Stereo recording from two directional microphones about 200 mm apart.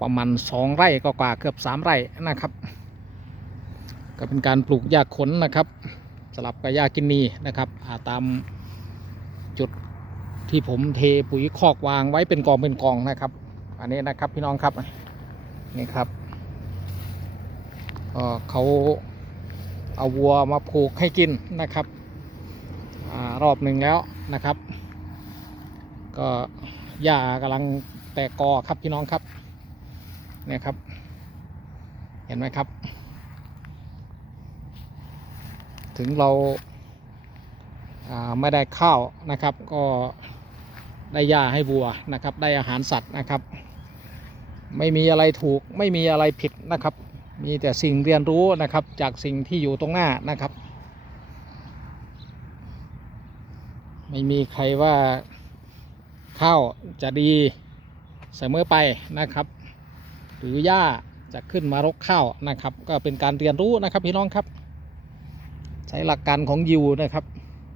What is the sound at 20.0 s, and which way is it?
Speech, 15° right (ahead or behind).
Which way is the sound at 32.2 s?
20° right (ahead or behind).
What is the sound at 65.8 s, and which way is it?
Speech, 15° right (ahead or behind).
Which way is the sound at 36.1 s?
15° right (ahead or behind).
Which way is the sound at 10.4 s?
30° right (ahead or behind).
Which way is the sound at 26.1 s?
20° right (ahead or behind).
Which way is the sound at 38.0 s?
15° right (ahead or behind).